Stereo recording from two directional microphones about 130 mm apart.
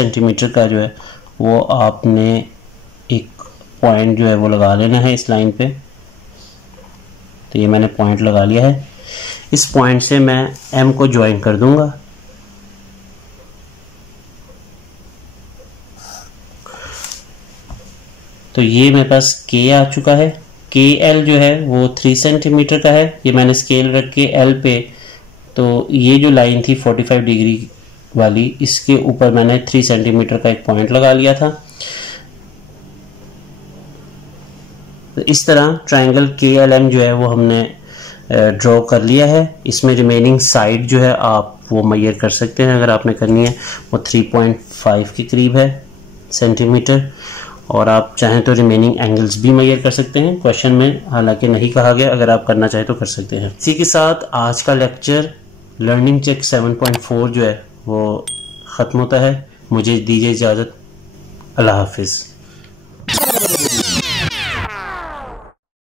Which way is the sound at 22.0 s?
40° left (ahead or behind).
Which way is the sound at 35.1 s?
30° left (ahead or behind).